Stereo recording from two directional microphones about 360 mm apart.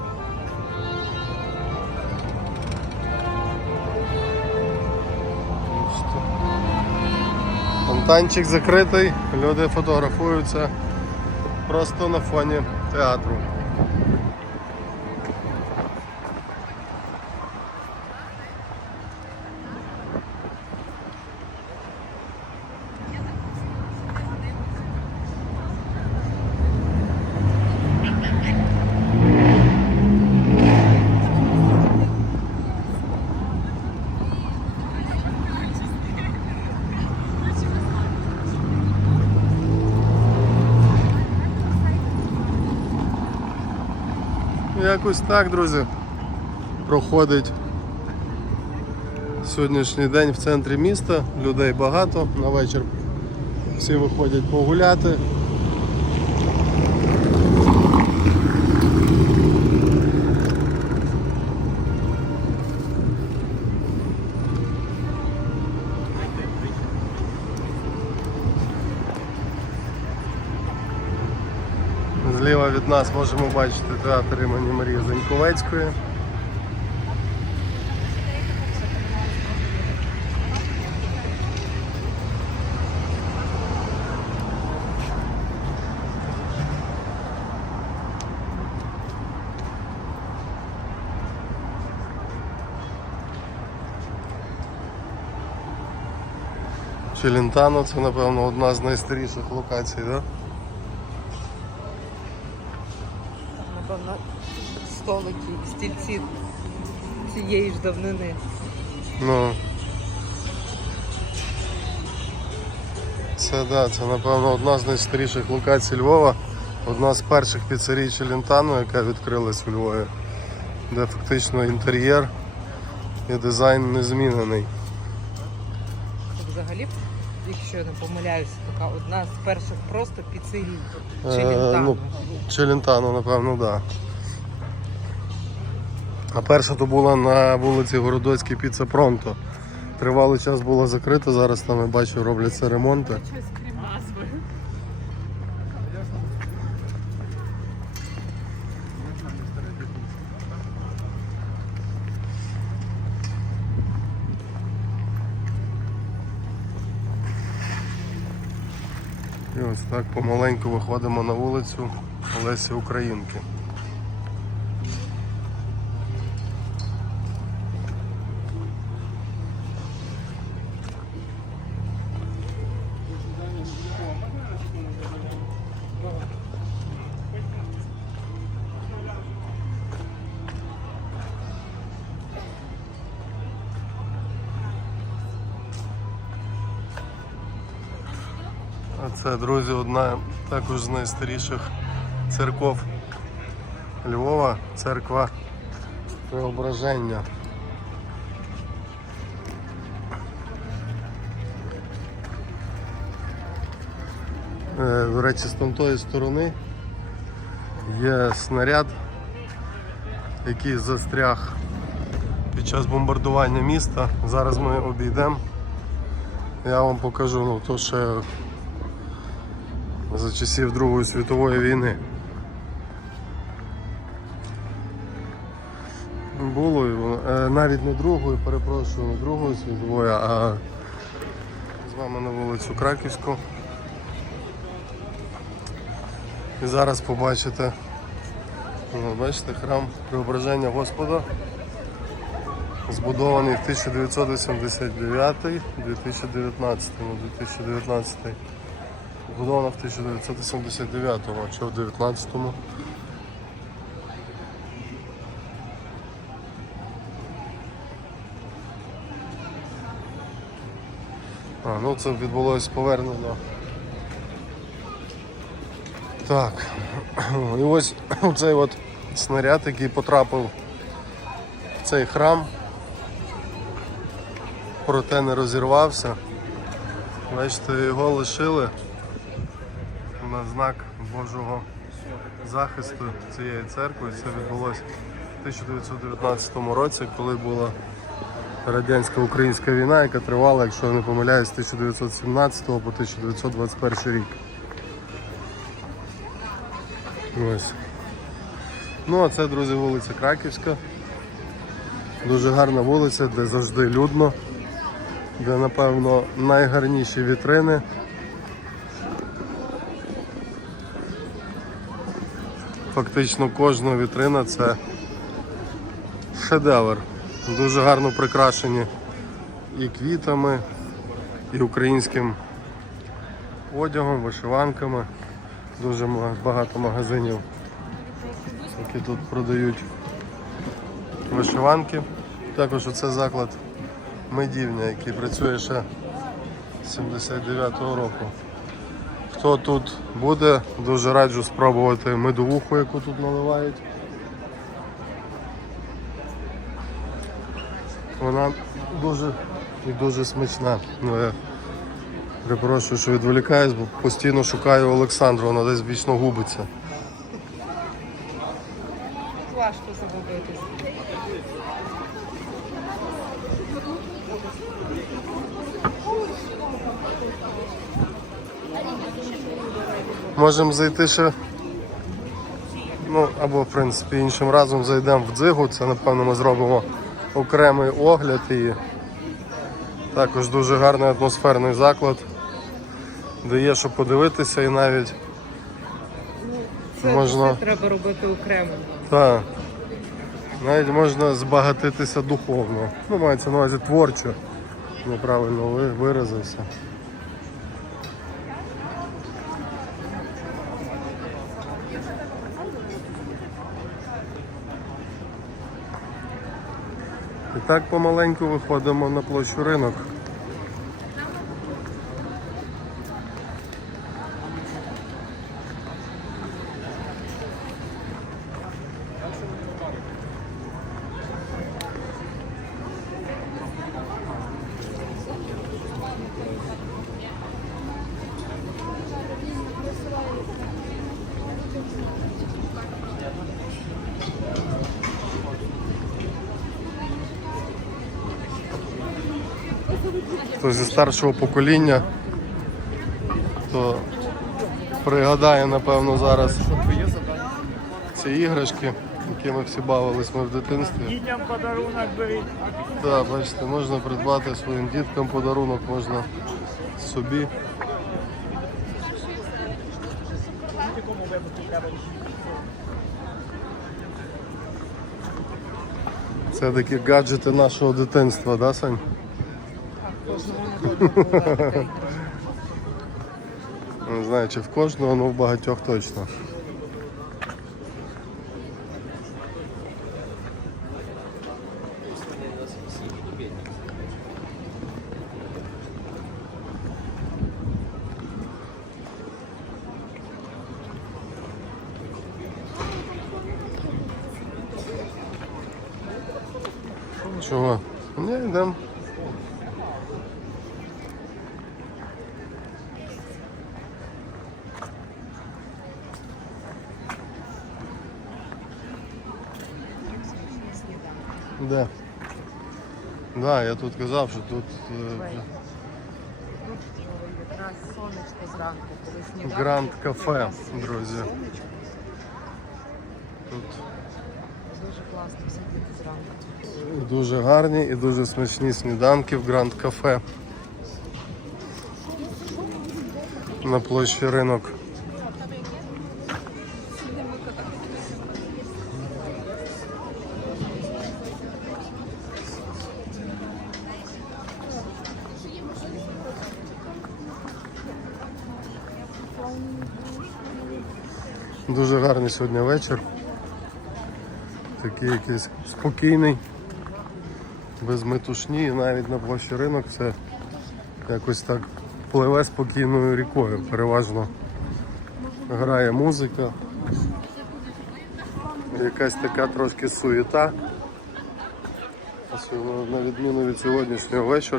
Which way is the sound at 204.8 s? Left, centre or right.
Centre.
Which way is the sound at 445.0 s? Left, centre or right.
Centre.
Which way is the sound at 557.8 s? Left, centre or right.
Centre.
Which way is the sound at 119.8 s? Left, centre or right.
Centre.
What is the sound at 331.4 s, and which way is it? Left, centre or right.
A man's voice, centre.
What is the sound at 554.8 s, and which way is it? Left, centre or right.
Speech, centre.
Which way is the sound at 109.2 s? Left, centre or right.
Centre.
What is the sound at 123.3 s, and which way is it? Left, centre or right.
Speech, centre.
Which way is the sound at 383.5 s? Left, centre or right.
Centre.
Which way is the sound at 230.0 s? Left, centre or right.
Centre.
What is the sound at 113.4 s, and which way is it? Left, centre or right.
Speech, centre.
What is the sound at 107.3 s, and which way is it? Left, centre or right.
Speech, right.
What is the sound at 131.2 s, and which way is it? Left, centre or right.
Speech, centre.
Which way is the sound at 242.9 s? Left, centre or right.
Centre.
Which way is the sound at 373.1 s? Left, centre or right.
Centre.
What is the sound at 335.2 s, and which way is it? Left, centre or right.
A man's voice, centre.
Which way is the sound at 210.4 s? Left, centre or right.
Centre.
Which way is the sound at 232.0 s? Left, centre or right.
Centre.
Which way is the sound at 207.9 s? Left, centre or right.
Centre.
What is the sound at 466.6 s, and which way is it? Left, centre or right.
Speech, centre.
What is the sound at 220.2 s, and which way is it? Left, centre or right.
Speech, centre.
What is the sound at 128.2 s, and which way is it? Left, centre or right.
Speech, right.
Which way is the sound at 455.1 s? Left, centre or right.
Centre.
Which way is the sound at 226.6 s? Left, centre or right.
Centre.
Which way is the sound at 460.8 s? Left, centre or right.
Left.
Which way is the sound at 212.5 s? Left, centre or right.
Centre.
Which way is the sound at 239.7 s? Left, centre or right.
Centre.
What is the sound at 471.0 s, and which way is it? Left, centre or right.
Speech, centre.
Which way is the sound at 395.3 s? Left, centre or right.
Centre.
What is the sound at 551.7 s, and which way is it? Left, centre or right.
Speech, centre.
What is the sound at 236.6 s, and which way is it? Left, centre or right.
Speech, centre.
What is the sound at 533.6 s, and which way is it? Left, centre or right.
A man's voice, centre.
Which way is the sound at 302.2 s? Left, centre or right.
Centre.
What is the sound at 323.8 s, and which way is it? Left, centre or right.
Speech, centre.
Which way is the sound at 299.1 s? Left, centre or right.
Centre.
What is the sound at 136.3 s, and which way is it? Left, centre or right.
Speech, centre.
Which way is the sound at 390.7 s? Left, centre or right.
Centre.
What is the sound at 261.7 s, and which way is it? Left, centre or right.
Speech, centre.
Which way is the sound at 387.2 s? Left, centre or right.
Centre.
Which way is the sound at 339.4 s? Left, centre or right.
Centre.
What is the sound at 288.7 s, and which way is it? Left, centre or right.
Speech, centre.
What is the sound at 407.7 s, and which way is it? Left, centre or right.
Speech, centre.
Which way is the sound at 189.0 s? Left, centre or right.
Centre.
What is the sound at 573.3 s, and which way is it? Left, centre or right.
Speech, centre.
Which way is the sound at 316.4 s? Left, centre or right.
Centre.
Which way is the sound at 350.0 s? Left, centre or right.
Centre.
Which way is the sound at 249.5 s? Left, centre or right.
Centre.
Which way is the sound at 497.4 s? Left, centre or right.
Centre.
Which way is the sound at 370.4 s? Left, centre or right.
Centre.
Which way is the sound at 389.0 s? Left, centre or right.
Centre.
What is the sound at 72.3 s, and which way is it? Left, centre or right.
Speech, centre.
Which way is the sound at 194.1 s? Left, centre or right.
Centre.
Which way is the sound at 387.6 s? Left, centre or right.
Right.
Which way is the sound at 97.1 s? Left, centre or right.
Centre.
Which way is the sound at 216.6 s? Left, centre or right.
Centre.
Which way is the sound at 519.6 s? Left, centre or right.
Centre.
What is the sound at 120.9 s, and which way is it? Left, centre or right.
Speech, centre.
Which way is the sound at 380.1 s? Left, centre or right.
Centre.